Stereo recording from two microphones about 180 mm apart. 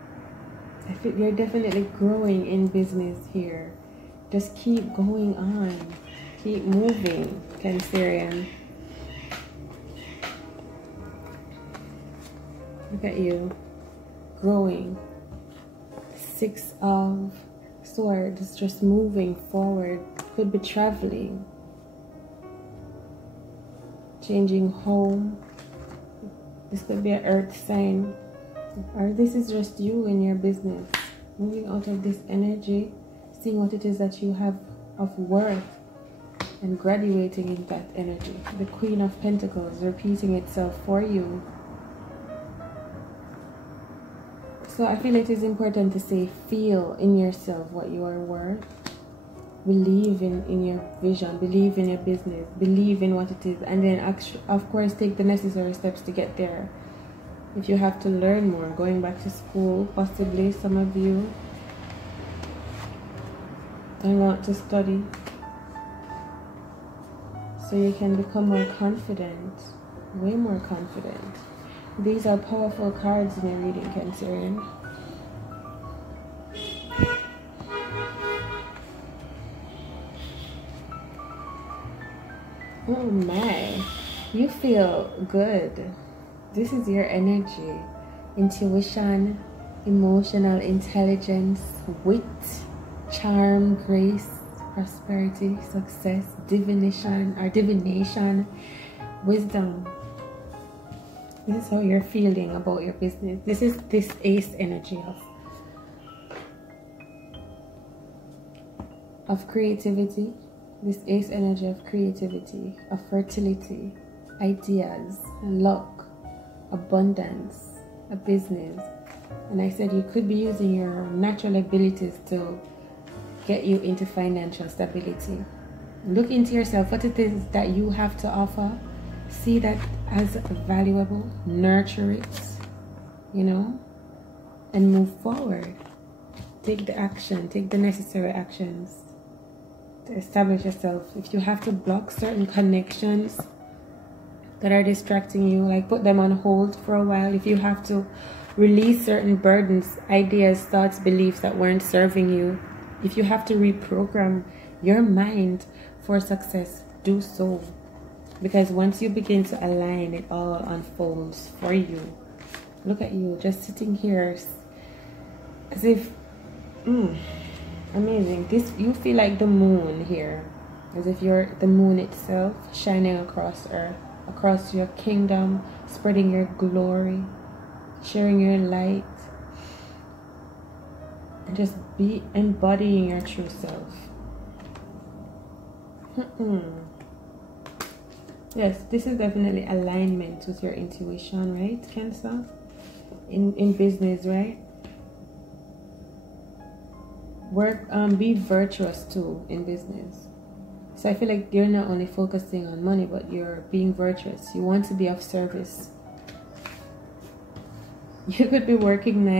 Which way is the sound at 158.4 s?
40° right (ahead or behind).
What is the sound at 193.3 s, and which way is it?
A woman's voice, 40° right (ahead or behind).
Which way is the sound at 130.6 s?
45° right (ahead or behind).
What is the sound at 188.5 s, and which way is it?
A woman's voice, 40° right (ahead or behind).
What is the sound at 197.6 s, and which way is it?
A woman's voice, 40° right (ahead or behind).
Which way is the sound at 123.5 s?
45° right (ahead or behind).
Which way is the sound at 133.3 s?
40° right (ahead or behind).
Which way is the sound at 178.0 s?
40° right (ahead or behind).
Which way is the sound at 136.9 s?
40° right (ahead or behind).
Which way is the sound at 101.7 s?
40° right (ahead or behind).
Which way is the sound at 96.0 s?
40° right (ahead or behind).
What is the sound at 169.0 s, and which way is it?
A woman's voice, 45° right (ahead or behind).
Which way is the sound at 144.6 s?
45° right (ahead or behind).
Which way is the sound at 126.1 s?
40° right (ahead or behind).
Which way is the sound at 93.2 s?
45° right (ahead or behind).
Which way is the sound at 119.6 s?
40° right (ahead or behind).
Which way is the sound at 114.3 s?
45° right (ahead or behind).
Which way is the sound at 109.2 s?
40° right (ahead or behind).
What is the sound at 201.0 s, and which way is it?
A woman's voice, 45° right (ahead or behind).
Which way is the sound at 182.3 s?
45° right (ahead or behind).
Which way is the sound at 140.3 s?
40° right (ahead or behind).